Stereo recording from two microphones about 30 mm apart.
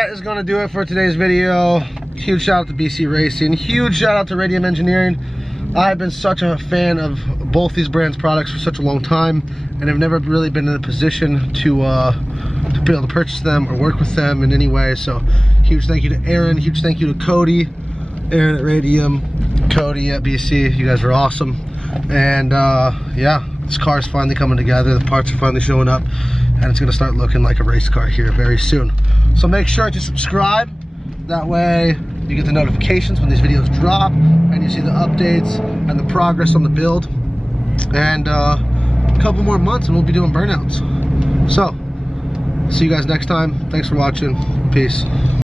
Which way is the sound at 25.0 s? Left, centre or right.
Left.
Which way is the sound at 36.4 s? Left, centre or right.
Left.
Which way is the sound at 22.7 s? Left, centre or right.
Centre.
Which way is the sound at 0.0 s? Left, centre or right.
Centre.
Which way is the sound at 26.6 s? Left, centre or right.
Left.